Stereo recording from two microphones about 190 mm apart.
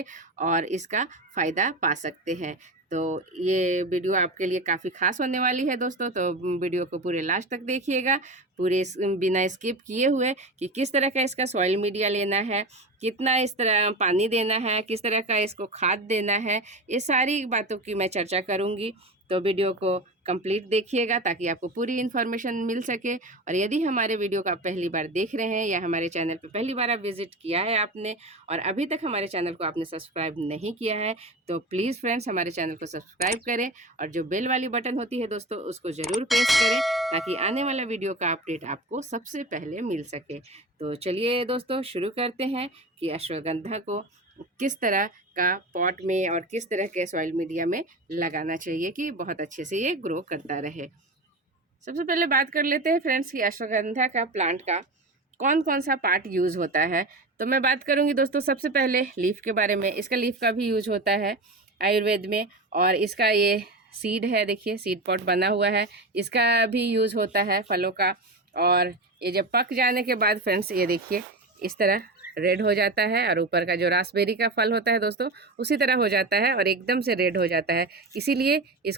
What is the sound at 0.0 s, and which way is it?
Speech, 40° right (ahead or behind).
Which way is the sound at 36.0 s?
Centre (ahead or behind).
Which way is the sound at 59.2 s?
45° right (ahead or behind).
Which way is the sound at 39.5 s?
40° right (ahead or behind).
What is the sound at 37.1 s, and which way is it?
Speech, 35° right (ahead or behind).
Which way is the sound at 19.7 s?
35° right (ahead or behind).